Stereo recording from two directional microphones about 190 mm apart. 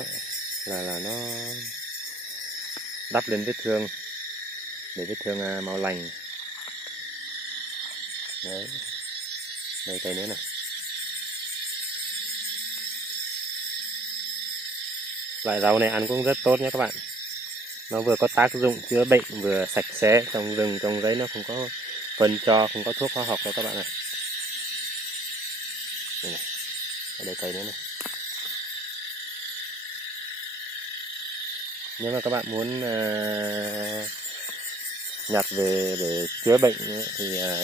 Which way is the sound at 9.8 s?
10° right (ahead or behind).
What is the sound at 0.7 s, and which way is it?
Speech, 10° right (ahead or behind).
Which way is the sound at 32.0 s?
15° right (ahead or behind).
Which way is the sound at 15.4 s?
5° right (ahead or behind).